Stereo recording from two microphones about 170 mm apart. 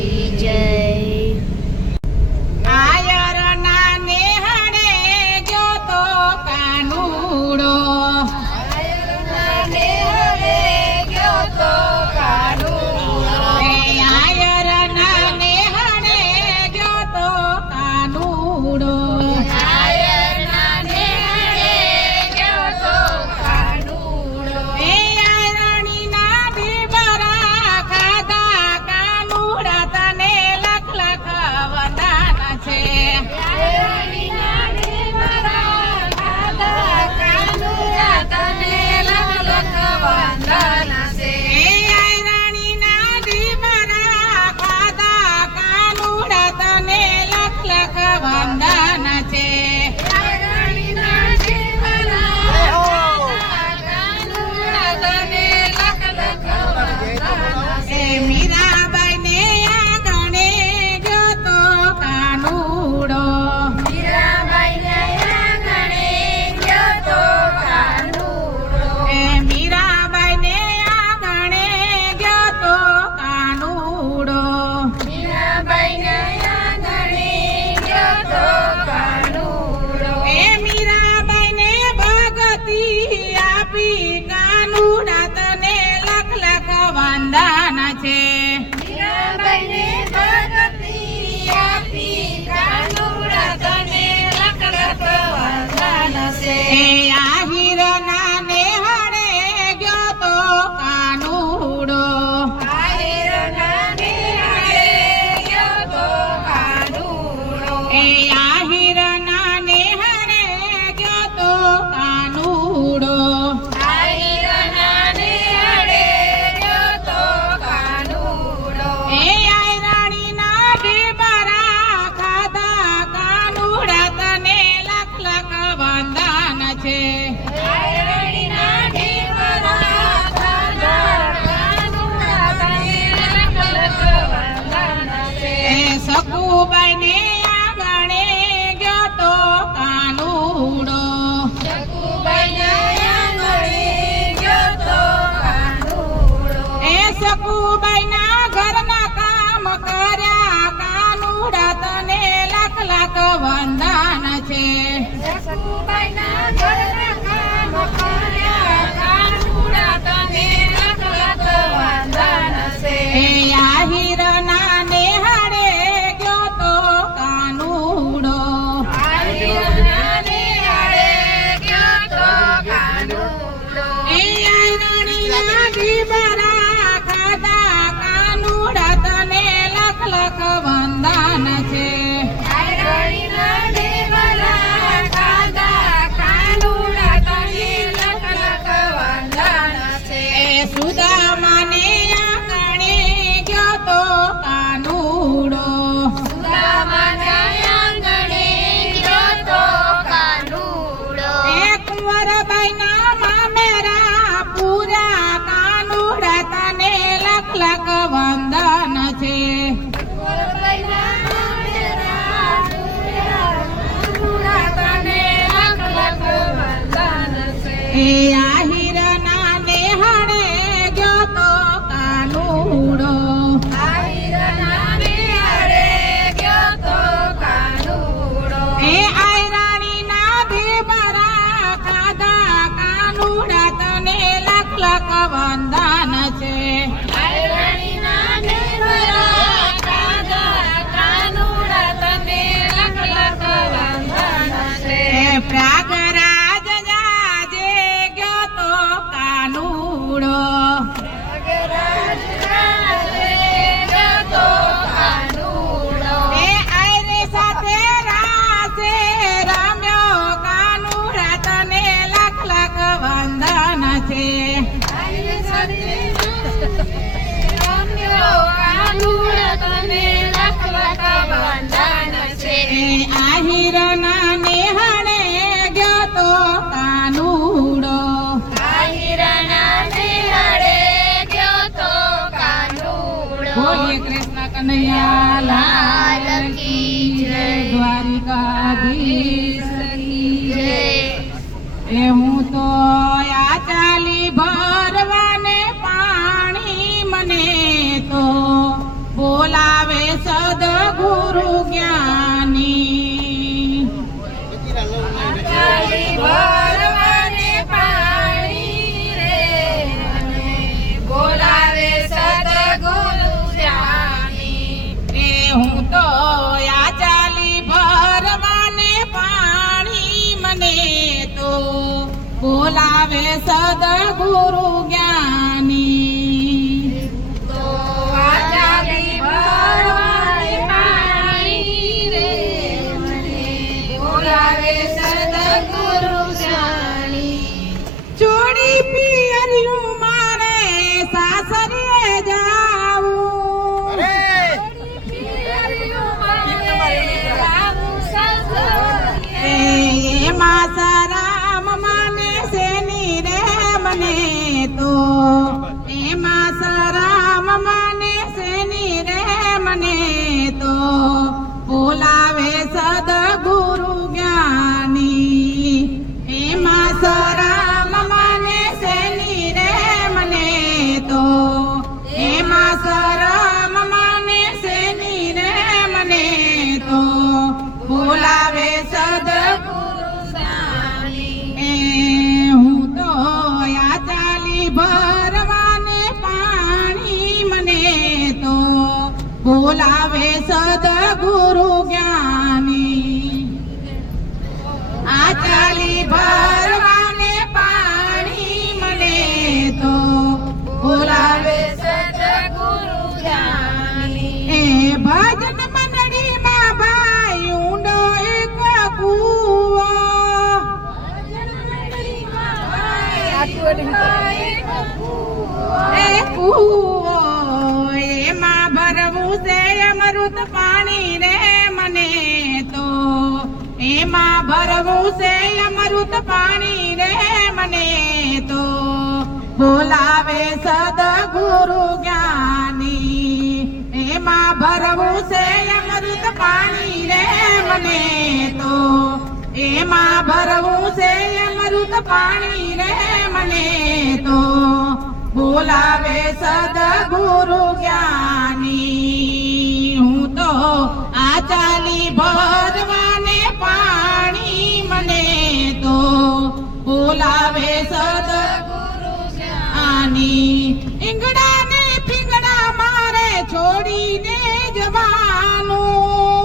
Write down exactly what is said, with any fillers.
પ્રયાગરાજ જાજે ગયો તો કાનુડો આહિરના નેહણે ગયો તો કાનુડો આહિરના નેહણે ગયો તો કાનુડો બોલીએ કૃષ્ણ કનૈયા લાલ કી જય દ્વારિકાધીશ કી જય એ હું તો આ ચાલી ભરવાને પાણી મને તો બોલાવે સદગુરુ જ્ઞાની ભરવાને પાણી રે બોલાવે સદગુરુ જ્ઞાની એ હું તો આ ચાલી ભરવાને પાણી મને તો બોલાવે સદગુરુ જ્ઞાની ચોડી પિયરિયું મારે સાસરીએ જાવું એમાં સરામ માને શેની રે મને તો એમાં સરામ માને શેની રે મને તો બોલાવે સદગુરુ જ્ઞાની એમાં સરામ માને શેની રે મને તો એમાં સરામ માને શેની રે મને તો બોલાવે સદગુરુ જ્ઞાની એ હું તો આ ચાલી ભરવાને પાણી મને તો બોલાવે સદગુરુ જ્ઞાની આ ચાલી ભરવાને પાણી મને તો બોલાવે સદગુરુ જ્ઞાની એ ભજન મંડળીમાં ભાઈ ઊંડો એક કૂવો એ કૂવો એમાં ભરવું છે અમૃત પાણી રે મને તો એમાં ભરવું છે અમૃત પાણી રે મને તો બોલાવે સદગુરુ જ્ઞાની એમાં ભરવું છે અમૃત પાણી રે મને તો એમાં ભરવું છે અમૃત પાણી રે મને તો બોલાવે સદગુરુ જ્ઞાની હું તો આ ચાલી ભરવાને પાણી મને તો બોલાવે સદગુરુ જ્ઞાની ઈંગડા ને પીંગડા મારે છોડીને જવાનું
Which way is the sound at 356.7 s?
Centre (ahead or behind).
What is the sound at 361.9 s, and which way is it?
Music, 30° left (ahead or behind).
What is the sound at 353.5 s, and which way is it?
Music, 15° left (ahead or behind).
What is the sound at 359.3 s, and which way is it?
Music, 5° left (ahead or behind).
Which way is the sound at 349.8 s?
25° right (ahead or behind).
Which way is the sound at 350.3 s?
10° right (ahead or behind).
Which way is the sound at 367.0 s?
20° left (ahead or behind).